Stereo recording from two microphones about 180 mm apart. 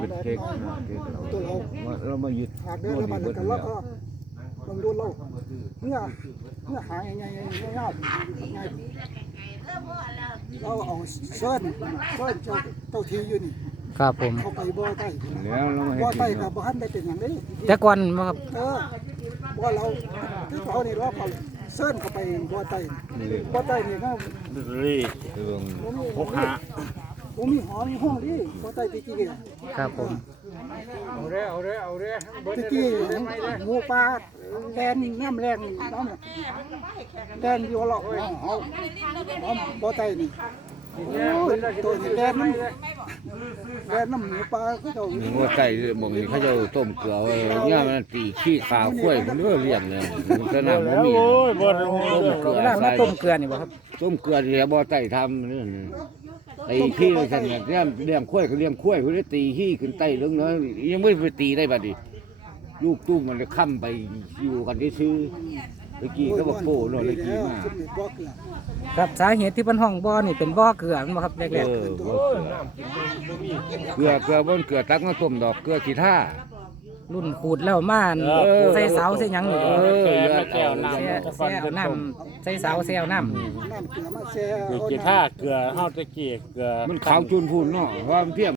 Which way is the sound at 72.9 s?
35° right (ahead or behind).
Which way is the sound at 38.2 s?
25° right (ahead or behind).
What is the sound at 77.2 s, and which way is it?
A man's voice, 10° left (ahead or behind).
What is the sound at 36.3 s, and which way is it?
Speech, 35° right (ahead or behind).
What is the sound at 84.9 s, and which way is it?
Speech, 25° left (ahead or behind).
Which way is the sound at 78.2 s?
30° left (ahead or behind).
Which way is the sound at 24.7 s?
10° right (ahead or behind).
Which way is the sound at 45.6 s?
60° right (ahead or behind).